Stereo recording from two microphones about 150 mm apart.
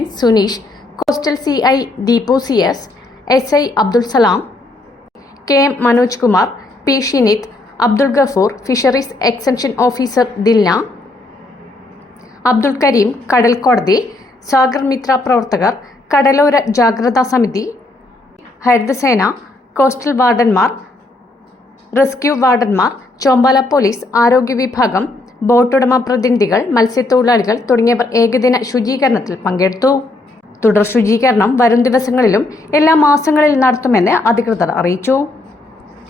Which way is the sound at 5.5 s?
25° left (ahead or behind).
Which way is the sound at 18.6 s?
20° left (ahead or behind).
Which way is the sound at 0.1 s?
25° left (ahead or behind).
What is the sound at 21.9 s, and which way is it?
A woman's voice, 20° left (ahead or behind).